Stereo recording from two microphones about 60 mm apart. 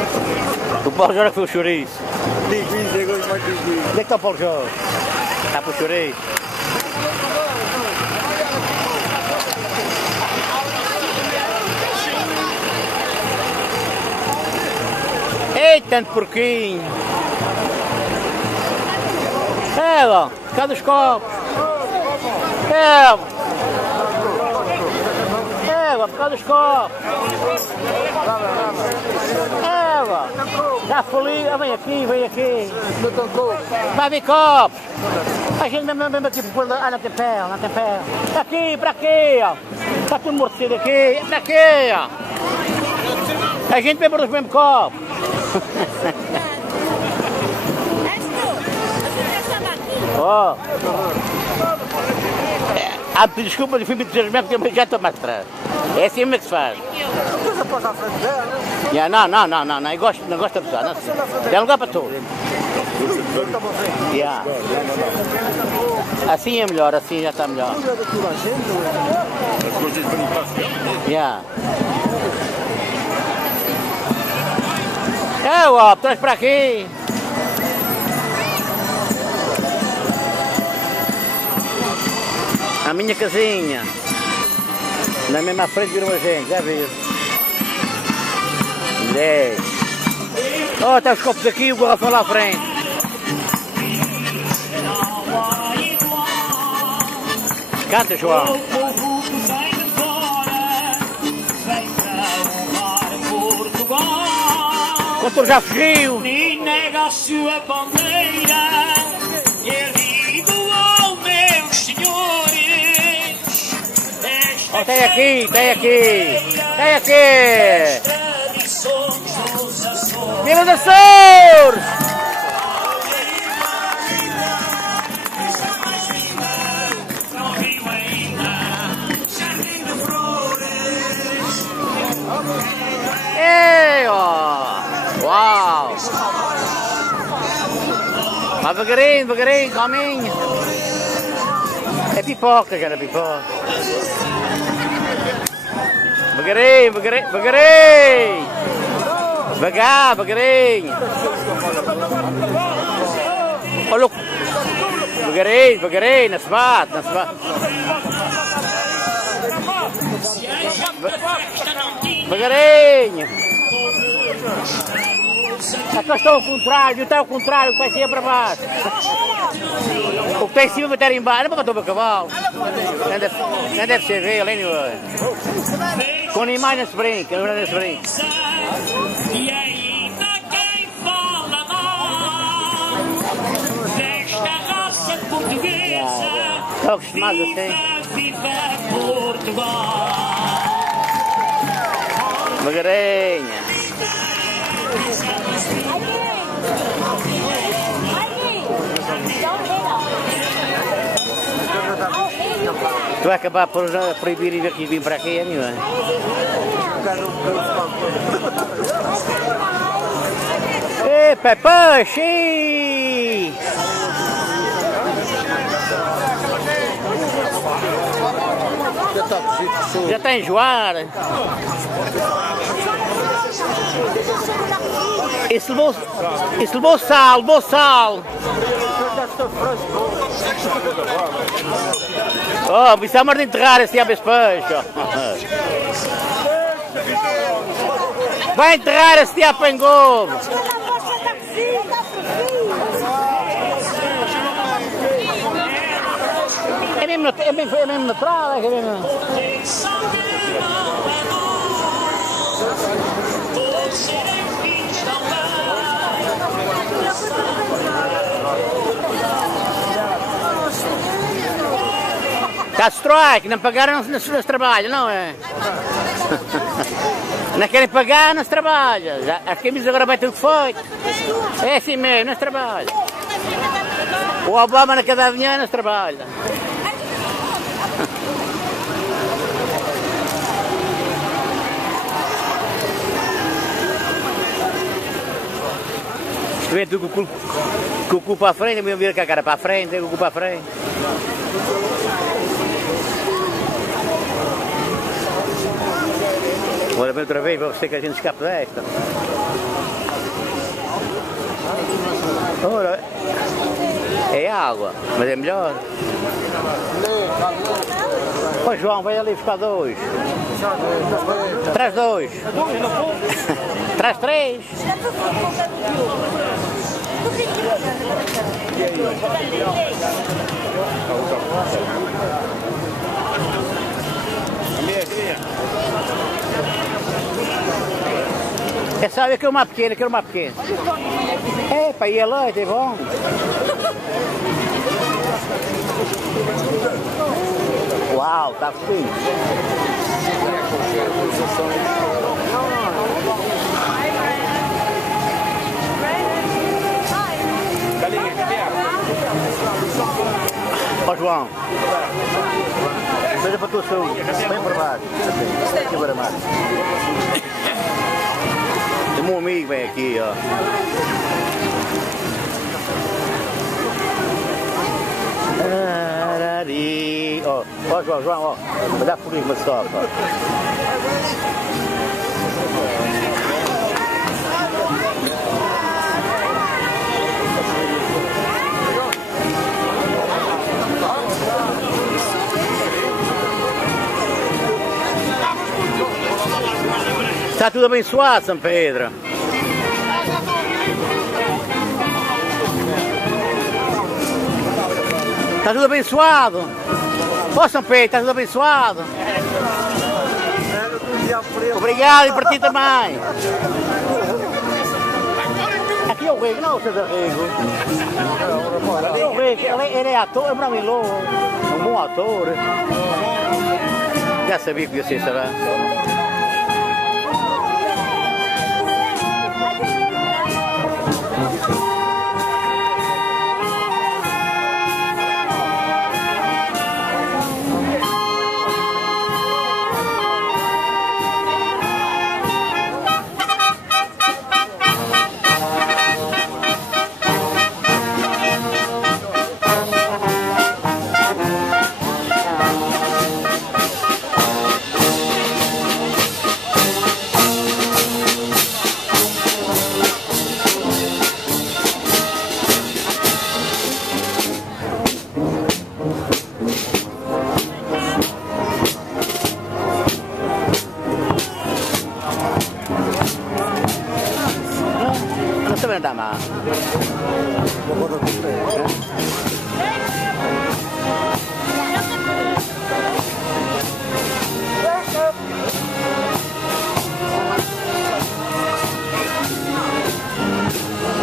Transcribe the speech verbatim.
O Paulo Jorge foi o chouriço. Onde é que está o Paulo Jorge? Está para o chouriço. Ei, tanto porquinho! É lá, cadê os copos? É lá! É lá, por causa dos copos! É lá! Já foli, vem aqui, vem aqui! Vai vir copos! A gente mesmo, mesmo aqui, ah, não tem pé, não tem pé! Aqui, para aqui, ó! Está tudo morcido aqui, para aqui, ó! A gente bebe os mesmos copos! Ó! Ah, desculpa, eu fui me dizer mesmo porque eu já estou mais atrás. É assim mesmo que se faz. Você passa à frente dela, né? Não, não, não, não, não, eu gosto, não gosto de abusar, não. Tem lugar para todos. Yeah. Assim é melhor, assim já está melhor. Yeah. É, ó, traz para aqui. A minha casinha. Na mesma frente viram a gente, já viram? dez. Oh, está os copos aqui e o garrafão lá à frente. Canta, João. O doutor já fugiu. Nem nega a sua bandeira. Eu digo ao meus senhores. Oh, tem aqui, tem aqui. Tem aqui. Viva dos Açores! Ei, ó! Uau! Vai devagarinho, devagarinho, calminho. É pipoca, cara, pipoca. Devagarinho, devagarinho, devagarinho. Devagar, devagarinho. Olha o... Devagarinho, devagarinho, não se bate, não se bate. Devagarinho. Aqui está ao contrário, está ao contrário, o que vai ser para baixo. O que tem em cima vai estar em baixo. Não para bater o cavalo. Não deve, não deve ser ver, além de... Com animais não se brinca, não se brinca. E ainda quem fala mal desta raça portuguesa, estou acostumado assim. Viva Portugal! Devagarinho. Tu vai acabar por proibir ir aqui vir para aqui, é não é? Epa, peixe! Já está a enjoar. Esse levou, esse levou sal, levou sal. Oh, precisamos de enterrar esse diabo esse peixe. Vai enterrar esse diabo em Gomes. En hem hem neutraal leggen. Castro é que não pagaram nos, nos trabalhos, não é? Não querem pagar nos trabalhos. Aqui mesmo agora vai tudo feito. É assim mesmo, nos trabalhos. O Obama não quer dar dinheiro nos trabalhos. Isto vê tudo com o cu para a frente, eu vir com a cara para a frente, com o cu para a frente. Agora vem outra vez, vamos ter que a gente escape desta. Ora, é água, mas é melhor. Ô João, vai ali buscar dois. Traz dois. Traz três. É só eu quero uma pequena, eu quero uma pequena. É, para ir lá, é bom. Uau, tá frio. Ó João, seja para a tua saúde, bem por baixo. Aqui agora mais. O meu amigo vem aqui, ó. Ó, ó João, João, ó. Vai dar por isso, mas só, ó. Está tudo abençoado, São Pedro. Está tudo abençoado. Ó, São Pedro, está tudo abençoado. Obrigado e para ti também. Aqui é o Rego, não é o César Rego. É o Rego, ele é ator, é um é um bom ator. Já sabia que ia ser, será? Non dá mais.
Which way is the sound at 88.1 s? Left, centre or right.
Centre.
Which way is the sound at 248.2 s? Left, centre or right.
Left.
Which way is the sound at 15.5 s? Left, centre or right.
Centre.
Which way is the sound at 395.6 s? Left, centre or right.
Centre.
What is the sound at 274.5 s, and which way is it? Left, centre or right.
A man's voice, right.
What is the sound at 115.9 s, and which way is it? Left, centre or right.
Speech, centre.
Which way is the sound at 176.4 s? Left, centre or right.
Left.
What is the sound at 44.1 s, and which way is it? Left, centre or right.
Speech, left.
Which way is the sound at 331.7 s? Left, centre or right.
Left.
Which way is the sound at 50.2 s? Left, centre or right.
Left.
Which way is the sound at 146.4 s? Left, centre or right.
Centre.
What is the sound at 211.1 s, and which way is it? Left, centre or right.
Speech, left.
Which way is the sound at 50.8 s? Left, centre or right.
Left.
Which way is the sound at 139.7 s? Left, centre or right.
Left.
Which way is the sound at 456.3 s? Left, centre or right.
Centre.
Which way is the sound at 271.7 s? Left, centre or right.
Right.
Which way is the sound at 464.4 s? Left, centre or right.
Centre.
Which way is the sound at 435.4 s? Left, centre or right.
Left.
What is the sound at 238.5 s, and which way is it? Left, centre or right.
Speech, centre.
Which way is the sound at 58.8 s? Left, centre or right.
Centre.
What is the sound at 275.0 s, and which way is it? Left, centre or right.
Speech, right.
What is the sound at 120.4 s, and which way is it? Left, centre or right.
Speech, centre.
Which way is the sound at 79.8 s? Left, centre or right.
Left.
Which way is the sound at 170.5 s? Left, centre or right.
Centre.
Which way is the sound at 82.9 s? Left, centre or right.
Centre.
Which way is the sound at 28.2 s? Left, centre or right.
Left.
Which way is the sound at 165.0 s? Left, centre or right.
Left.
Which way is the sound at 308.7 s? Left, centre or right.
Left.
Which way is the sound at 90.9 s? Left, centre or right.
Left.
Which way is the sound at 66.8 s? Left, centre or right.
Centre.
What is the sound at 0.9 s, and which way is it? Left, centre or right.
Speech, centre.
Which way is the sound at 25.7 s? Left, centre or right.
Left.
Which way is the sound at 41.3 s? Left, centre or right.
Centre.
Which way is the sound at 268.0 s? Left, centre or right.
Right.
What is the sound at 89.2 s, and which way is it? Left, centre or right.
Speech, left.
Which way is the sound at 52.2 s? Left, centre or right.
Centre.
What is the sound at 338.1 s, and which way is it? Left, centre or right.
Speech, left.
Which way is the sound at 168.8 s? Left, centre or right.
Right.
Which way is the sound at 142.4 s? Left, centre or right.
Left.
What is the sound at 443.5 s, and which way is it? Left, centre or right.
Music, left.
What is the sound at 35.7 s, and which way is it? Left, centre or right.
Speech, left.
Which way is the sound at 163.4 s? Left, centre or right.
Left.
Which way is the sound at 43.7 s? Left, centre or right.
Centre.